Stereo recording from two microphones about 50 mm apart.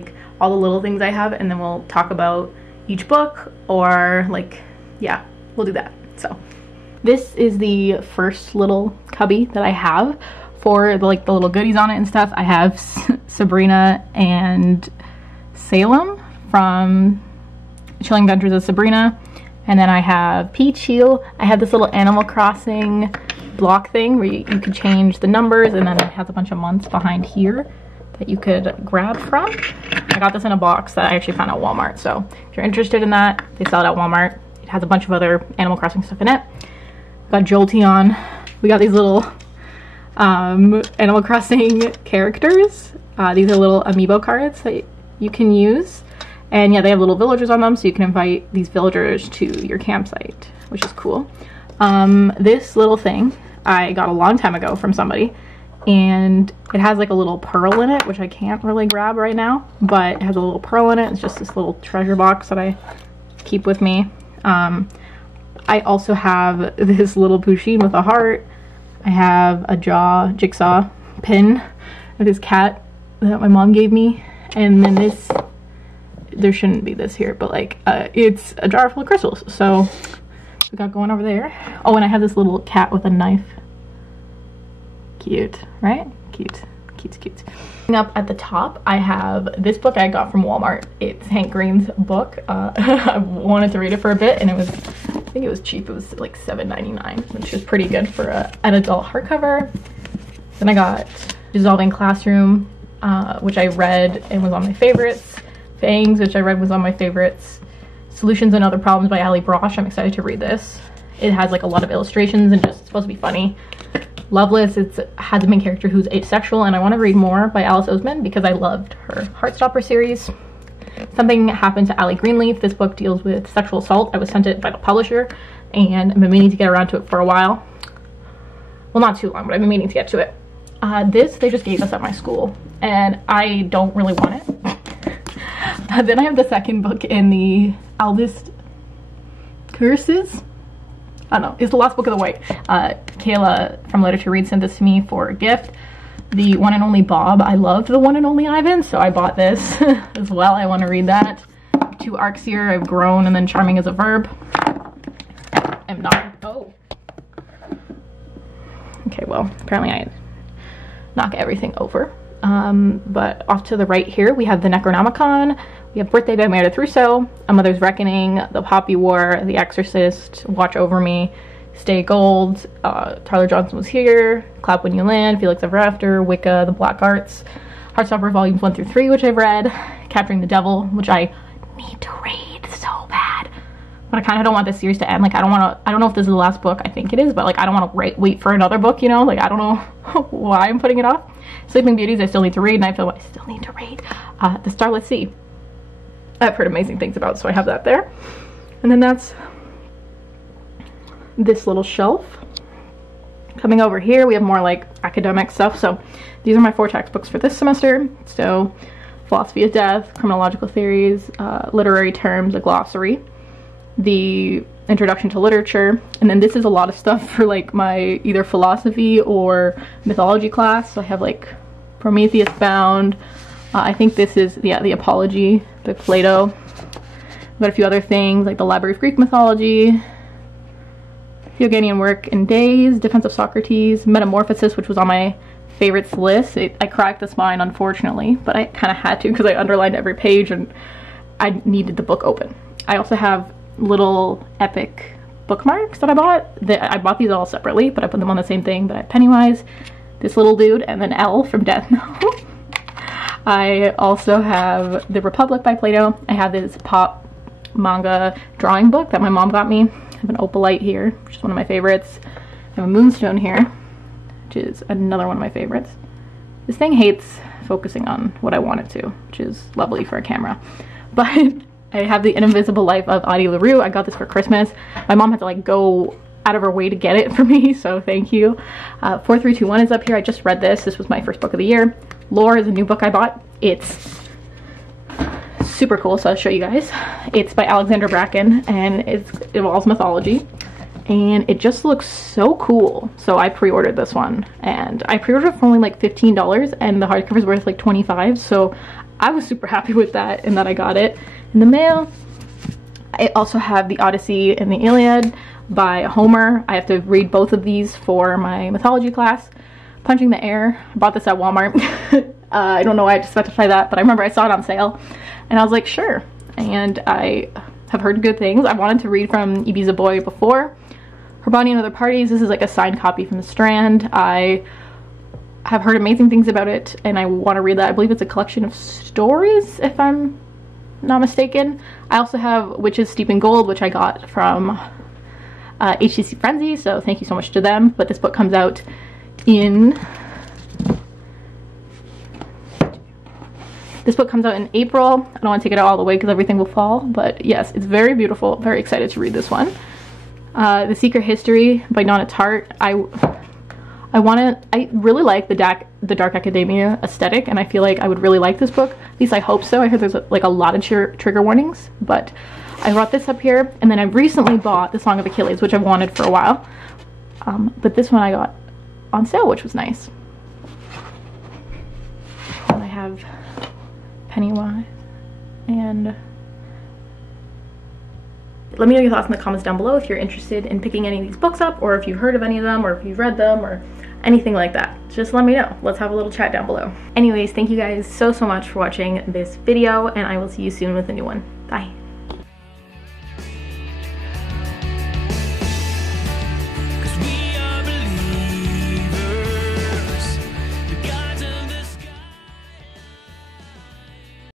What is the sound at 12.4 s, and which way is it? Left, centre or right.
A woman's voice, centre.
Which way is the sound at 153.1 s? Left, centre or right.
Right.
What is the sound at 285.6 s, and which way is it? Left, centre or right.
A woman's voice, right.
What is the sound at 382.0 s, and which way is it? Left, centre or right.
Speech, centre.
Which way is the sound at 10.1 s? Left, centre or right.
Right.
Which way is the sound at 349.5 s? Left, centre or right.
Centre.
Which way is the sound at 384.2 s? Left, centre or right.
Centre.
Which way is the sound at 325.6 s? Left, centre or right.
Right.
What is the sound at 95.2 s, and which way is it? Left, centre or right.
Speech, right.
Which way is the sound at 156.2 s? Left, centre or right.
Right.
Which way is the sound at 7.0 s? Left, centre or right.
Centre.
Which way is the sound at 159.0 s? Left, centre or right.
Right.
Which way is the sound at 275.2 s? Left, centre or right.
Centre.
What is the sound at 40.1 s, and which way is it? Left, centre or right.
A woman's voice, centre.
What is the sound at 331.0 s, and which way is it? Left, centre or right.
Speech, right.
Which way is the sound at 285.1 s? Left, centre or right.
Right.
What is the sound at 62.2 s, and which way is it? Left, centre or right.
Speech, centre.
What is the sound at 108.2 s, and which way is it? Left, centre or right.
Speech, right.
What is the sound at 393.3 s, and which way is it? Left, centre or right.
Music, centre.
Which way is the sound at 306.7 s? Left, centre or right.
Right.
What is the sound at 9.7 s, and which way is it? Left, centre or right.
Speech, centre.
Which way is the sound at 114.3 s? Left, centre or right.
Centre.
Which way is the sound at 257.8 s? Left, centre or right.
Centre.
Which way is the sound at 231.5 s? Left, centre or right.
Right.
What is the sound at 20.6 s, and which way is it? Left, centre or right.
A woman's voice, centre.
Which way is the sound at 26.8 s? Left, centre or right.
Right.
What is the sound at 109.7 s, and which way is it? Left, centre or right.
Speech, right.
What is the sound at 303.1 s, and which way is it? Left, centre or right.
A woman's voice, right.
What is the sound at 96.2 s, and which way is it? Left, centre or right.
Speech, centre.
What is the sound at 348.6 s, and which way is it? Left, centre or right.
A woman's voice, right.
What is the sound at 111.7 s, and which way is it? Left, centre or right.
Speech, centre.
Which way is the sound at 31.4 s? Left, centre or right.
Centre.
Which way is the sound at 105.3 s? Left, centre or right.
Centre.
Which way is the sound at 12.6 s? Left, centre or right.
Right.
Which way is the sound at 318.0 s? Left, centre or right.
Right.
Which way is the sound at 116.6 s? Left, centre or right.
Centre.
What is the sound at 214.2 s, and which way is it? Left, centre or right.
Speech, right.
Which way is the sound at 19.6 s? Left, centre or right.
Centre.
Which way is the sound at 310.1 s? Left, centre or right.
Centre.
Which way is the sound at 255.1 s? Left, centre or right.
Centre.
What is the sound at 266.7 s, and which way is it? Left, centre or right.
A woman's voice, right.